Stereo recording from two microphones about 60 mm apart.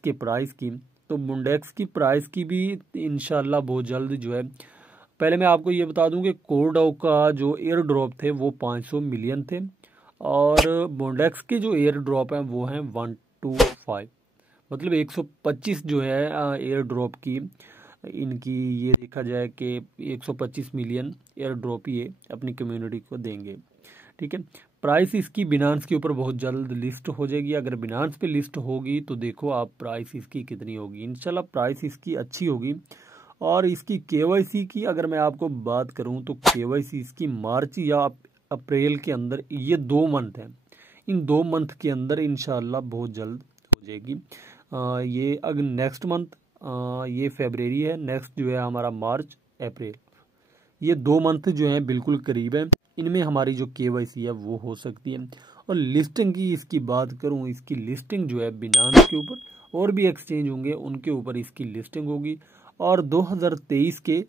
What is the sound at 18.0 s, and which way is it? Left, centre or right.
Speech, right.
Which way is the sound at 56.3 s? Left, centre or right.
Right.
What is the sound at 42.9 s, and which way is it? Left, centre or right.
Speech, right.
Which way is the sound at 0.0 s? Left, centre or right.
Right.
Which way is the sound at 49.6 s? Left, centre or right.
Right.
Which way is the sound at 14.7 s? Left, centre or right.
Right.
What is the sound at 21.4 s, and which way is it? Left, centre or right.
Speech, right.